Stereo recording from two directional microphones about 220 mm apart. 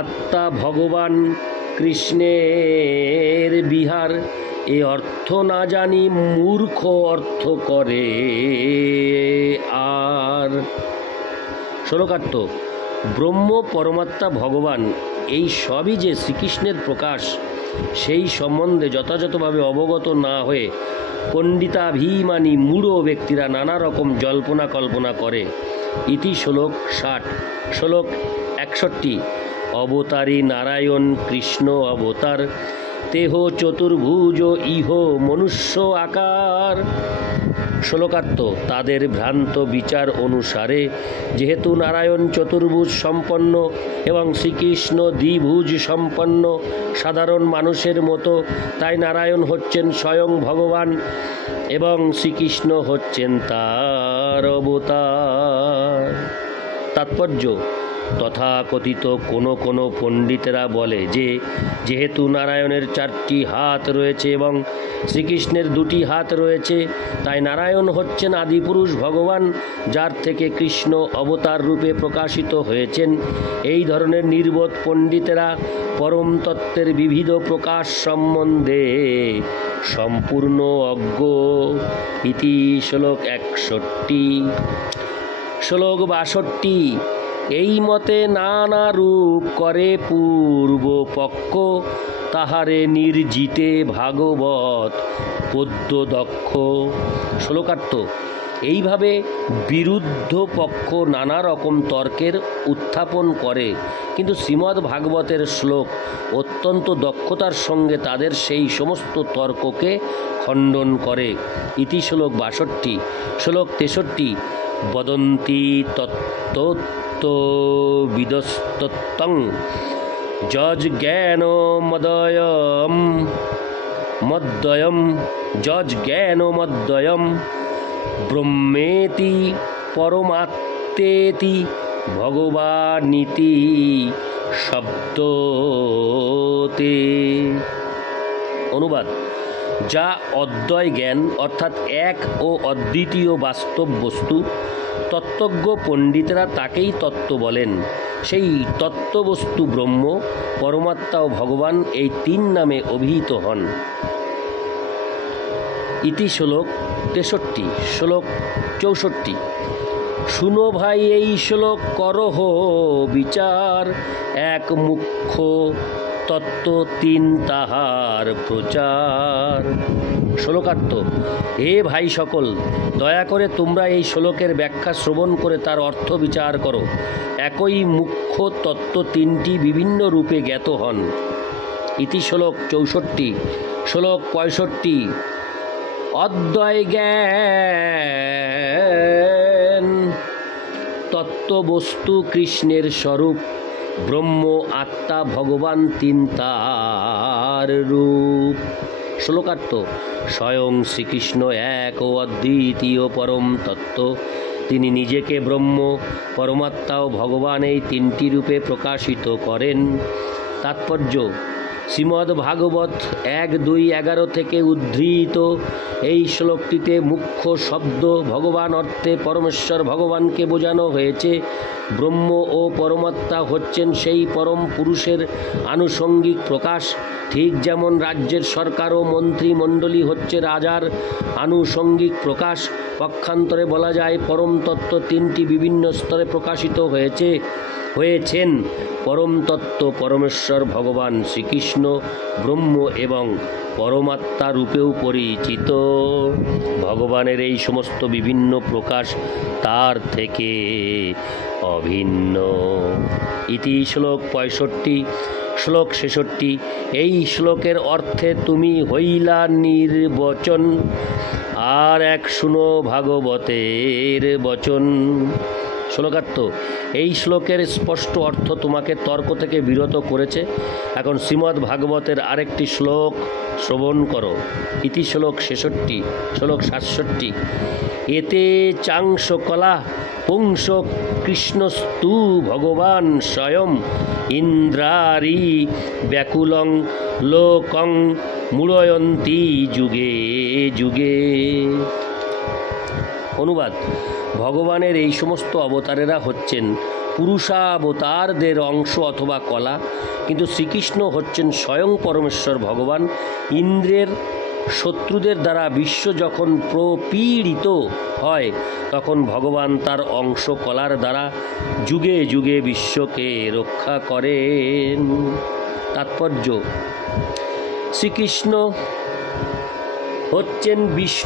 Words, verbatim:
আত্মা ভগবান কৃষ্ণের বিহার, এ অর্থ না জানি মূর্খ অর্থ করে আর। শ্লোকার্থ। ব্রহ্ম পরমাত্মা ভগবান এই সবই যে শ্রীকৃষ্ণের প্রকাশ, সেই সম্বন্ধে যথাযথভাবে অবগত না হয়ে পণ্ডিতাভিমানী মূঢ় ব্যক্তিরা নানা রকম জল্পনা কল্পনা করে। ইতি শ্লোক ষাট। শ্লোক একষট্টি। অবতারী নারায়ণ কৃষ্ণ অবতার, তেহ চতুর্ভুজ ইহ মনুষ্য আকার। শ্লোকার্থ। তাদের ভ্রান্ত বিচার অনুসারে যেহেতু নারায়ণ চতুর্ভুজ সম্পন্ন এবং শ্রীকৃষ্ণ দ্বিভুজ সম্পন্ন সাধারণ মানুষের মতো, তাই নারায়ণ হচ্ছেন স্বয়ং ভগবান এবং শ্রীকৃষ্ণ হচ্ছেন তার অবতার। তাৎপর্য। তথাকথিত কোনো কোনো পণ্ডিতেরা বলে যে যেহেতু নারায়ণের চারটি হাত রয়েছে এবং শ্রীকৃষ্ণের দুটি হাত রয়েছে, তাই নারায়ণ হচ্ছেন আদিপুরুষ ভগবান, যার থেকে কৃষ্ণ অবতার রূপে প্রকাশিত হয়েছেন। এই ধরনের নির্বোধ পণ্ডিতেরা পরম তত্ত্বের বিবিধ প্রকাশ সম্বন্ধে সম্পূর্ণ অজ্ঞ। ইতি শ্লোক একষট্টি। শ্লোক বাষট্টি। এই মতে নানা রূপ করে পূর্ব পক্ষ, তাহারে নির্জিতে ভাগবত পদ্য দক্ষ। শ্লোকার্থ। এইভাবে বিরুদ্ধ পক্ষ নানা রকম তর্কের উত্থাপন করে, কিন্তু শ্রীমদ্ ভাগবতের শ্লোক অত্যন্ত দক্ষতার সঙ্গে তাদের সেই সমস্ত তর্ককে খণ্ডন করে। ইতি শ্লোক বাষট্টি। শ্লোক তেষট্টি। বদন্তি তত্ত্ববিদস্তত্ত্বং যজ জ্ঞান মদয়ম মদ্বয়ম যজ জ্ঞান মদ্বয়ম ব্রহ্মেতি পরমাত্মেতি ভগবানিতি শব্দতে। অনুবাদ। যা অদ্বয় জ্ঞান অর্থাৎ এক ও অদ্বিতীয় বাস্তব বস্তু, তত্ত্বজ্ঞ পণ্ডিতেরা তাকেই তত্ত্ব বলেন। সেই তত্ত্ববস্তু ব্রহ্ম, পরমাত্মা ও ভগবান এই তিন নামে অভিহিত হন। ইতি শ্লোক তেষট্টি। শ্লোক চৌষট্টি। শুনো ভাই এই শ্লোক করহ বিচার, এক মুখ্য তত্ত্ব তিন তাহার প্রচার। শ্লোকার্থ। হে ভাই সকল, দয়া করে তোমরা এই শ্লোকের ব্যাখ্যা শ্রবণ করে তার অর্থ বিচার করো। একই মুখ্য তত্ত্ব তিনটি বিভিন্ন রূপে জ্ঞাত হন। ইতি শ্লোক চৌষট্টি। শ্লোক পঁয়ষট্টি। অদ্বয় জ্ঞান তত্ত্ববস্তু কৃষ্ণের স্বরূপ, ব্রহ্ম আত্মা ভগবান তিন তার রূপ। শ্লোকার্থ। স্বয়ং শ্রীকৃষ্ণ এক ও অদ্বিতীয় পরম তত্ত্ব। তিনি নিজেকে ব্রহ্ম, পরমাত্মা ও ভগবান এই তিনটি রূপে প্রকাশিত করেন। তাৎপর্য। শ্রীমদ্ ভাগবত এক দুই এগারো থেকে উদ্ধৃত এই শ্লোকটিতে মুখ্য শব্দ ভগবান অর্থে পরমেশ্বর ভগবানকে বোঝানো হয়েছে। ব্রহ্ম ও পরমাত্মা হচ্ছেন সেই পরম পুরুষের আনুষঙ্গিক প্রকাশ। ঠিক যেমন রাজ্যের সরকার ও মন্ত্রীমণ্ডলী হচ্ছে রাজার আনুষঙ্গিক প্রকাশ। পক্ষান্তরে বলা যায় পরম তত্ত্ব তিনটি বিভিন্ন স্তরে প্রকাশিত হয়েছে হয়েছেন পরম তত্ত্ব পরমেশ্বর ভগবান শ্রীকৃষ্ণ ব্রহ্ম এবং পরমাত্মা রূপেও পরিচিত। ভগবানের এই সমস্ত বিভিন্ন প্রকাশ তার থেকে অভিন্ন। ইতি শ্লোক পঁয়ষট্টি। শ্লোক ছেষট্টি। এই শ্লোকের অর্থে তুমি হইলা নির্বচন, আর এক শুনো ভাগবতের বচন। শ্লোকার্থ। এই শ্লোকের স্পষ্ট অর্থ তোমাকে তর্ক থেকে বিরত করেছে। এখন শ্রীমদ্ ভাগবতের আরেকটি শ্লোক শ্রবণ করো। ইতি শ্লোক ছেষট্টি। শ্লোক সাতষট্টি। এতে চাংশ কলা পুংস কৃষ্ণস্তু ভগবান স্বয়ং, ইন্দ্রারি ব্যাকুলং লোকং মূঢ়য়ন্তি যুগে যুগে। অনুবাদ। ভগবানের এই সমস্ত অবতারেরা হচ্ছেন পুরুষাবতারদের অংশ অথবা কলা, কিন্তু শ্রীকৃষ্ণ হচ্ছেন স্বয়ং পরমেশ্বর ভগবান। ইন্দ্রের শত্রুদের দ্বারা বিশ্ব যখন প্রপীড়িত হয় তখন ভগবান তার অংশ কলার দ্বারা যুগে যুগে বিশ্বকে রক্ষা করেন। তাৎপর্য। শ্রীকৃষ্ণ হচ্ছেন বিষ্ণু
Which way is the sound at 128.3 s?
50° left (ahead or behind).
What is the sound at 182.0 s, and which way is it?
Mantra, 50° left (ahead or behind).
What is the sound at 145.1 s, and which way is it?
Speech, 50° left (ahead or behind).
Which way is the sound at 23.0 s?
50° left (ahead or behind).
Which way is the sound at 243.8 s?
50° left (ahead or behind).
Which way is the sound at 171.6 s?
50° left (ahead or behind).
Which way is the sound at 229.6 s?
50° left (ahead or behind).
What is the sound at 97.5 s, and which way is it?
A man's voice, 50° left (ahead or behind).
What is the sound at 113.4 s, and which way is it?
A man's voice, 50° left (ahead or behind).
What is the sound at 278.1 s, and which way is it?
Speech, 50° left (ahead or behind).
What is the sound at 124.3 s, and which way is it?
Mantra, 50° left (ahead or behind).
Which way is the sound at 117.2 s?
50° left (ahead or behind).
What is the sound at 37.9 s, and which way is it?
Speech, 40° left (ahead or behind).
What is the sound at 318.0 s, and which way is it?
Speech, 50° left (ahead or behind).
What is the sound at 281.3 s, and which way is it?
Speech, 45° left (ahead or behind).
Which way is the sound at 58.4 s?
50° left (ahead or behind).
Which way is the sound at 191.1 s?
50° left (ahead or behind).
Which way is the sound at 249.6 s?
50° left (ahead or behind).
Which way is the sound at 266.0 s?
50° left (ahead or behind).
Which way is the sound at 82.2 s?
50° left (ahead or behind).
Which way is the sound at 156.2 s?
50° left (ahead or behind).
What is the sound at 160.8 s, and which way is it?
Mantra, 50° left (ahead or behind).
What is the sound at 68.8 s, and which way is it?
Speech, 45° left (ahead or behind).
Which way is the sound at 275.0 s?
45° left (ahead or behind).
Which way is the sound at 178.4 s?
50° left (ahead or behind).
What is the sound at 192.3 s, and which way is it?
Speech, 45° left (ahead or behind).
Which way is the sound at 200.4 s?
50° left (ahead or behind).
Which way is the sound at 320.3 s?
45° left (ahead or behind).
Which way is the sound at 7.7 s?
50° left (ahead or behind).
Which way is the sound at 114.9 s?
50° left (ahead or behind).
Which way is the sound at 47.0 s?
45° left (ahead or behind).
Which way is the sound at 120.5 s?
50° left (ahead or behind).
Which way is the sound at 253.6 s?
50° left (ahead or behind).